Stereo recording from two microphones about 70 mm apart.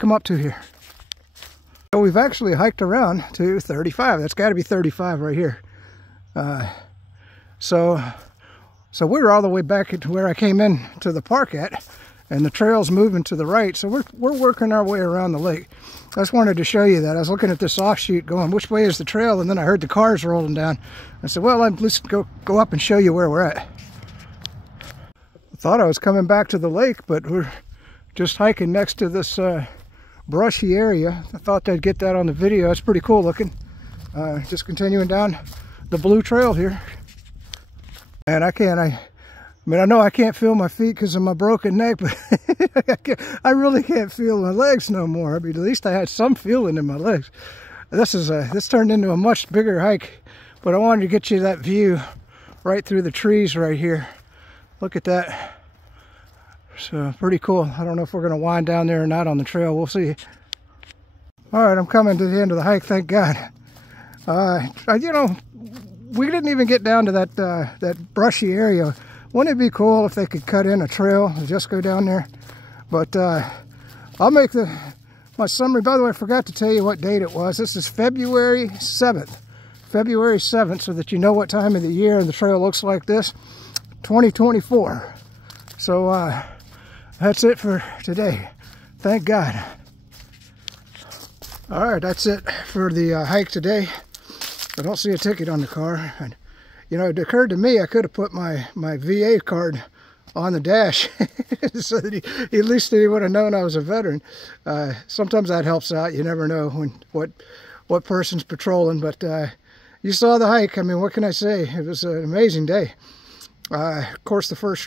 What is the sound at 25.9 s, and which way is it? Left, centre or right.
Speech, left.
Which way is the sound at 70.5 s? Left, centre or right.
Left.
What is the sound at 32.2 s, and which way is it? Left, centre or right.
Speech, centre.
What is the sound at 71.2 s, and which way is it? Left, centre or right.
Speech, left.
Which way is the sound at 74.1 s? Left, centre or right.
Left.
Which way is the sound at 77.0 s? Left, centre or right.
Left.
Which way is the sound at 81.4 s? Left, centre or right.
Left.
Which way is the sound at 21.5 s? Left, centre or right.
Centre.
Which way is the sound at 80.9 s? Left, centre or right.
Centre.